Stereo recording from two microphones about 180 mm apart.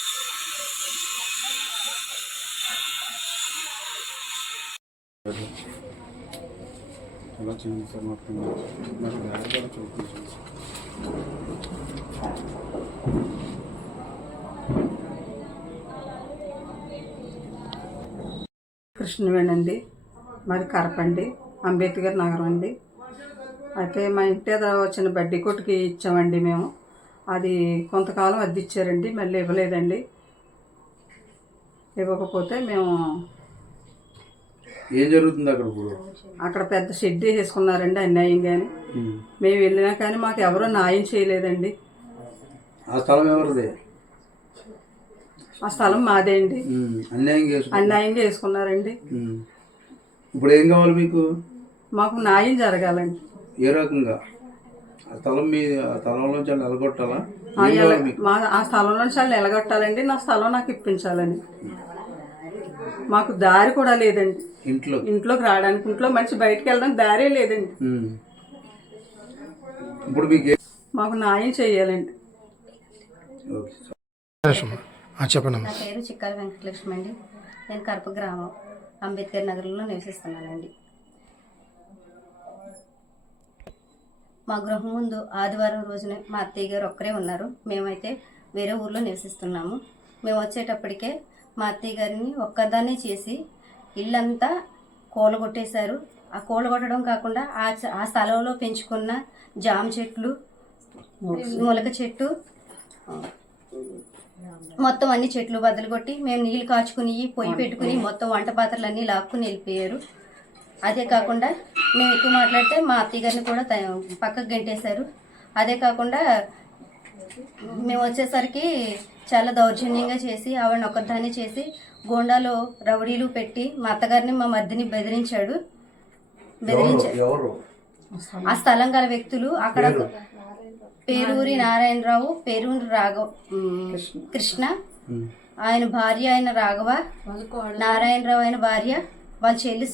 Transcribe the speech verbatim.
అలా చేయండి సార్ మా ఫ్రెండ్ నాకు బ్యాగ్ కూడా చూపించండి సార్. కృష్ణవేణండి, మాది కరపండి, అంబేద్కర్ నగరం అండి. అయితే మా ఇంటి ఎదురు వచ్చిన బడ్డీ కొట్టుకి ఇచ్చామండి మేము. అది కొంతకాలం అద్దె ఇచ్చారండి, మళ్ళీ ఇవ్వలేదండి. ఇవ్వకపోతే మేము ఏం జరుగుతుంది అక్కడ? అక్కడ పెద్ద షెడ్ వేసుకున్నారండి అన్యాయం. కానీ మేము వెళ్ళినా కానీ మాకు ఎవరో న్యాయం చేయలేదండి. ఆ స్థలం ఎవరిది? ఆ స్థలం మాదే అండి. అన్యాయంగా వేసుకున్నారండి. ఇప్పుడు ఏం కావాలి మీకు? మాకు న్యాయం జరగాలండి. ఏ రకంగా? ఆ స్థలం మీ ఆ స్థలంలో చాలా నిలగొట్టాలా? ఆ స్థలంలో చాలా నిలగొట్టాలండి. నా స్థలం నాకు ఇప్పించాలండి. మాకు దారి కూడా లేదండి ఇంట్లో ఇంట్లోకి రావడానికి. ఇంట్లో మనిషి బయటకు వెళ్ళడానికి దారే లేదండి. ఇప్పుడు మాకు న్యాయం చేయాలండి. చెప్పండి. నా పేరు చిక్కాల వెంకటలక్ష్మి అండి. నేను కరప గ్రామం అంబేద్కర్ నగర్లో నివసిస్తున్నానండి. మా గృహం ముందు ఆదివారం రోజున మా అత్తయ్య గారు ఒక్కరే ఉన్నారు. మేమైతే వేరే ఊర్లో నివసిస్తున్నాము. మేము వచ్చేటప్పటికే మా అత్తయ్య గారిని ఒక్కదాన్నే చేసి ఇల్లంతా కూలగొట్టేశారు. ఆ కూలగొట్టడం కాకుండా ఆ ఆ స్థలంలో పెంచుకున్న జామ చెట్లు, మొలక చెట్టు, మొత్తం అన్ని చెట్లు బద్దలు కొట్టి మేము నీళ్ళు కాచుకుని పొయ్యి పెట్టుకుని మొత్తం వంట పాత్రలు అన్నీ లాక్కుని వెళ్ళిపోయారు. అదే కాకుండా మేము ఎక్కువ మాట్లాడితే మా అత్తయ్య గారిని కూడా పక్కకు గంటేశారు. అదే కాకుండా మేము వచ్చేసరికి చాలా దౌర్జన్యంగా చేసి ఆవిడని ఒకదాన్ని చేసి గోండాలో రౌడీలు పెట్టి మా అత్తగారిని మా మధ్యని బెదిరించాడు. బెదిరించాడు ఆ స్థలం గల వ్యక్తులు. అక్కడ పేరూరి నారాయణరావు, పేరూరి రాఘవ కృష్ణ, ఆయన భార్య అయిన రాఘవ, నారాయణరావు ఆయన భార్య, వాళ్ళ చెల్లి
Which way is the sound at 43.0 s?
40° right (ahead or behind).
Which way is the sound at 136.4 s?
Centre (ahead or behind).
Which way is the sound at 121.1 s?
20° right (ahead or behind).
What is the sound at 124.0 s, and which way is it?
Speech, 20° right (ahead or behind).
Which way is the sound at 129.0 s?
20° right (ahead or behind).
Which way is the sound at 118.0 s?
Centre (ahead or behind).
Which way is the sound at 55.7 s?
40° right (ahead or behind).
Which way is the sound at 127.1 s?
35° right (ahead or behind).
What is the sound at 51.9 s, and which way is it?
A woman's voice, centre (ahead or behind).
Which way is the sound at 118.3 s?
15° right (ahead or behind).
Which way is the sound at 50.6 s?
40° right (ahead or behind).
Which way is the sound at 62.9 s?
Centre (ahead or behind).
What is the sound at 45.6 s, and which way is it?
Speech, centre (ahead or behind).